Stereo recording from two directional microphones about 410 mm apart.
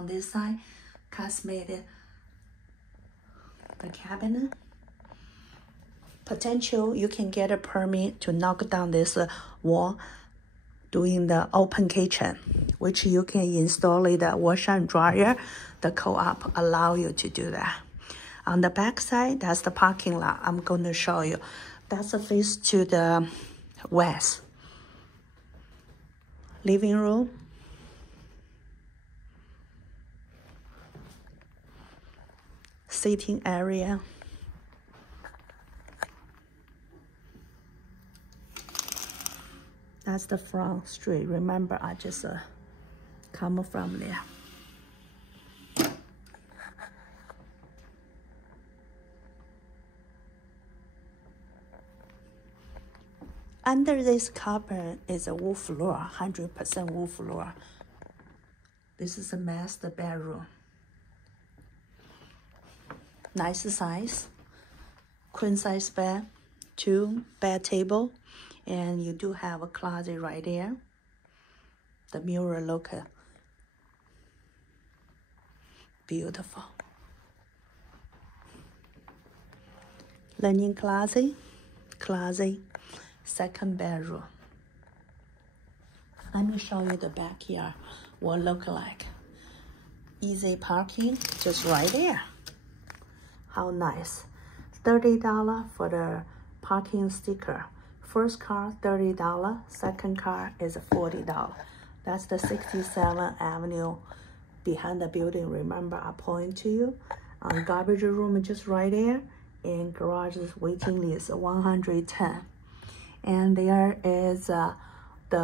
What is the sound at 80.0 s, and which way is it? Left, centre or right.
A woman's voice, centre.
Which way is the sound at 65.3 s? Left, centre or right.
Centre.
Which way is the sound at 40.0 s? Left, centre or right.
Centre.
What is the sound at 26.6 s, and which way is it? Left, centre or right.
Speech, centre.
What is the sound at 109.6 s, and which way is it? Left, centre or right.
Speech, centre.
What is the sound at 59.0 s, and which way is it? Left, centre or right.
A woman's voice, centre.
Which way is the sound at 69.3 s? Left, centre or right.
Centre.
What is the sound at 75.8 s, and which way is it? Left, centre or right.
Speech, centre.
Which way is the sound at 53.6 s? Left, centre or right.
Centre.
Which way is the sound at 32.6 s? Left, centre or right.
Centre.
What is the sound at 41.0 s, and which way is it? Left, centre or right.
Speech, right.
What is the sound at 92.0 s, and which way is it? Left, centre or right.
Speech, centre.